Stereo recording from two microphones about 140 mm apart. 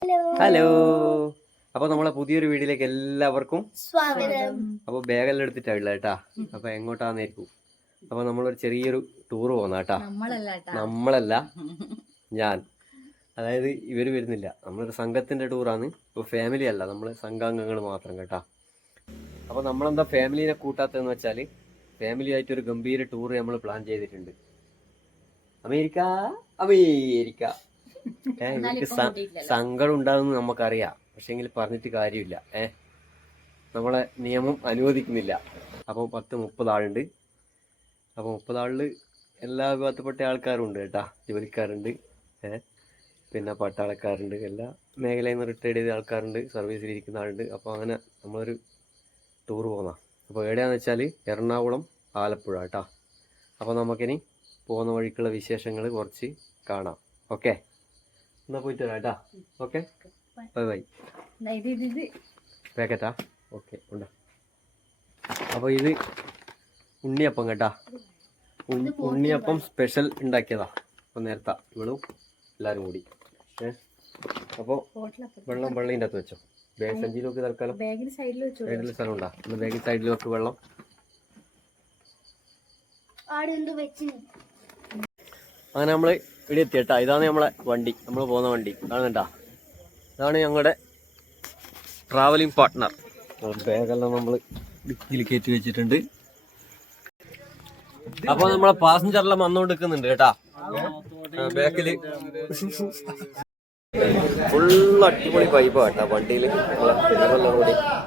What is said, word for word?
Hello. അപ്പൊ നമ്മളെ പുതിയൊരു വീഡിയോയിലേക്ക് എല്ലാവർക്കും സ്വാഗതം. അപ്പൊ ബാഗെല്ലാം എടുത്തിട്ടാണ് കേട്ടാ. അപ്പൊ എങ്ങോട്ടാന്നായിരിക്കും? അപ്പൊ നമ്മളൊരു ചെറിയൊരു ടൂർ പോകുന്ന കേട്ടാ. നമ്മളല്ല, ഞാൻ. അതായത് ഇവര് വരുന്നില്ല, നമ്മളൊരു സംഘത്തിന്റെ ടൂറാണ്. ഇപ്പൊ ഫാമിലി അല്ല, നമ്മള് സംഘാംഗങ്ങൾ മാത്രം കേട്ടാ. അപ്പൊ നമ്മളെന്താ ഫാമിലിനെ കൂട്ടാത്തതെന്ന് വെച്ചാല്, ഫാമിലി ആയിട്ട് ഒരു ഗംഭീര ടൂർ നമ്മൾ പ്ലാൻ ചെയ്തിട്ടുണ്ട്. അമേരിക്ക അമേരിക്ക ഇവർക്ക് സങ്കടം ഉണ്ടാകുമെന്ന് നമുക്കറിയാം, പക്ഷെങ്കിൽ പറഞ്ഞിട്ട് കാര്യമില്ല. ഏഹ് നമ്മളെ നിയമം അനുവദിക്കുന്നില്ല. അപ്പോൾ പത്ത് മുപ്പത് ആളുണ്ട്. അപ്പോൾ മുപ്പത് ആളില് എല്ലാ വിഭാഗത്തിൽപ്പെട്ട ആൾക്കാരും ഉണ്ട് കേട്ടാ. ജോലിക്കാരുണ്ട്, ഏഹ് പിന്നെ പട്ടാളക്കാരുണ്ട്, എല്ലാ മേഖലയിൽ നിന്ന് റിട്ടയർഡ് ചെയ്ത ആൾക്കാരുണ്ട്, സർവീസിലിരിക്കുന്ന ആളുണ്ട്. അപ്പോൾ അങ്ങനെ നമ്മളൊരു ടൂർ പോകുന്ന. അപ്പോൾ എവിടെയാണെന്ന് വെച്ചാൽ എറണാകുളം ആലപ്പുഴ കേട്ടാ. അപ്പോൾ നമുക്കിനി പോകുന്ന വഴിക്കുള്ള വിശേഷങ്ങൾ കുറച്ച് കാണാം. ഓക്കെ, എന്നാ പോയിട്ട് വരാം കേട്ടാ. Okay, bye bye. പാക്കറ്റാ? ഓക്കെ, ഉണ്ടാ. അപ്പോൾ ഇത് ഉണ്ണിയപ്പം കേട്ടാ. ഉണ്ണിയപ്പം സ്പെഷ്യൽ ഉണ്ടാക്കിയതാ. അപ്പോൾ നേരത്തെ ഇവളും എല്ലാവരും കൂടി. ഏഹ് അപ്പോൾ വെള്ളം വെള്ളത്തിൻ്റെ അകത്ത് വെച്ചോ. ബാഗ് സഞ്ചിയിലൊക്കെ തൽക്കാലം സൈഡിൽ സ്ഥലം ഉണ്ടാ. ഒന്ന് ബാഗിൽ സൈഡിൽ വെക്ക് വെള്ളം. അങ്ങനെ നമ്മള് ഇവിടെ എത്തിയേട്ടാ. ഇതാണ് നമ്മളെ വണ്ടി, നമ്മൾ പോകുന്ന വണ്ടി കാണുന്നുണ്ടാ. ഇതാണ് ഞങ്ങളുടെ ട്രാവലിംഗ് പാർട്ട്ണർ. ബാഗെല്ലാം നമ്മൾ ഡിക്കിയിൽ കയറ്റി വെച്ചിട്ടുണ്ട്. അപ്പൊ നമ്മളെ പാസഞ്ചറെല്ലാം വന്നുകൊണ്ടിരിക്കുന്നുണ്ട് കേട്ടാ. ബാക്കില് ഫുൾ അടിപൊളി പൈപ്പാ കേട്ടാ വണ്ടിയില്. കൂടി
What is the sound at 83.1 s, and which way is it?
A woman's voice, 25° right (ahead or behind).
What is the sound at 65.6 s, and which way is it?
Speech, 15° right (ahead or behind).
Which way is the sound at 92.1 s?
10° left (ahead or behind).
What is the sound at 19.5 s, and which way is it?
Speech, 15° right (ahead or behind).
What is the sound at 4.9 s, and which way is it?
Speech, 5° right (ahead or behind).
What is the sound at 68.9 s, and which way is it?
Speech, 15° left (ahead or behind).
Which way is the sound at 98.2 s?
5° left (ahead or behind).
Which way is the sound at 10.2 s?
35° left (ahead or behind).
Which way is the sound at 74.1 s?
35° left (ahead or behind).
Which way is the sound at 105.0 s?
15° right (ahead or behind).